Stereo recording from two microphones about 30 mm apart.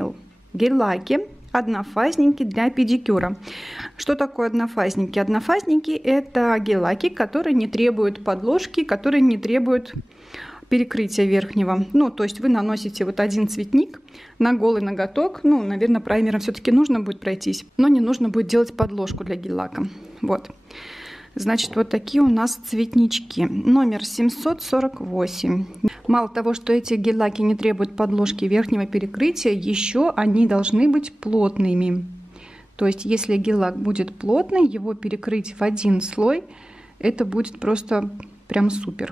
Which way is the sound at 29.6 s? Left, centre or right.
Right.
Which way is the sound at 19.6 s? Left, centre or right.
Centre.